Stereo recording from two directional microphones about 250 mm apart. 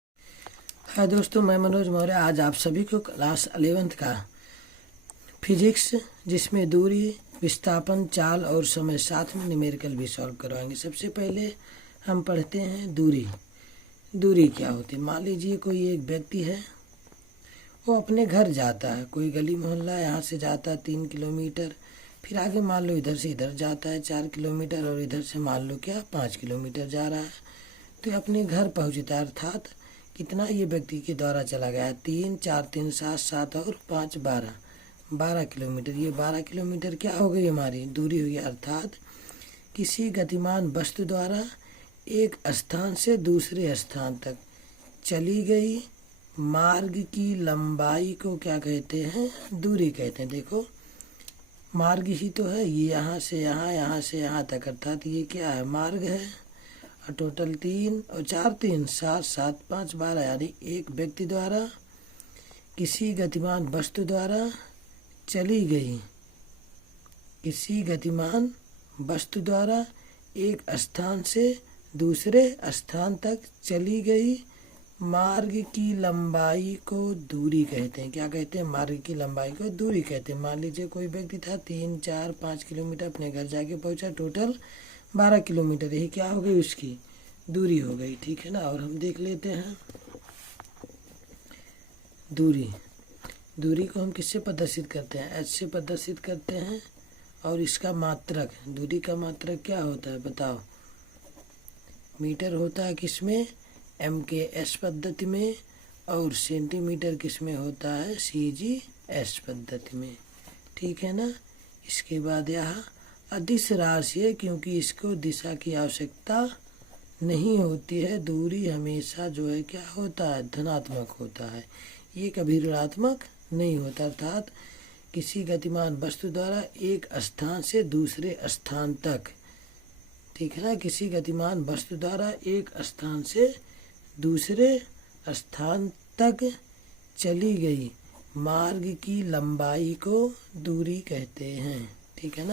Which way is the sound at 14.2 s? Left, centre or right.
Right.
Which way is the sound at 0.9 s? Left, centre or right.
Right.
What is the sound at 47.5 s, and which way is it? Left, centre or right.
Speech, right.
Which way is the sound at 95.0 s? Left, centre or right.
Right.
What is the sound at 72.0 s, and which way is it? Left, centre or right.
Speech, right.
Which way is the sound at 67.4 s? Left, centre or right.
Right.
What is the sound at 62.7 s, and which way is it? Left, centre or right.
Speech, right.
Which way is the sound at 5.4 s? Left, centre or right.
Right.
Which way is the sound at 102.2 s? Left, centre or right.
Right.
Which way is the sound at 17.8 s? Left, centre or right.
Right.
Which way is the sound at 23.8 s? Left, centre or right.
Right.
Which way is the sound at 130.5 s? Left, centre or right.
Right.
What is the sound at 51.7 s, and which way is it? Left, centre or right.
Speech, right.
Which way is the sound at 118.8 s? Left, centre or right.
Right.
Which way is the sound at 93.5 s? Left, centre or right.
Right.